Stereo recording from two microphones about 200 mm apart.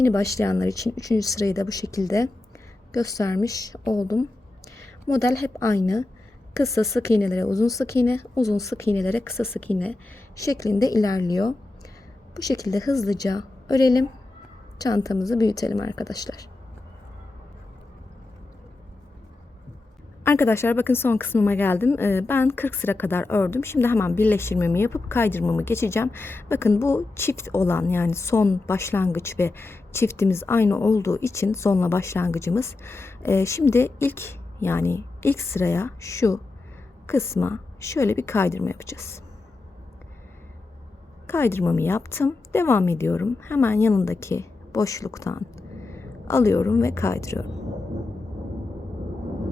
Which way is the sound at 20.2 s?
10° left (ahead or behind).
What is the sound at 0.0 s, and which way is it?
A woman's voice, 15° left (ahead or behind).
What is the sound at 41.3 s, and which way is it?
A woman's voice, 10° left (ahead or behind).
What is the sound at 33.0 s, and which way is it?
A woman's voice, 10° left (ahead or behind).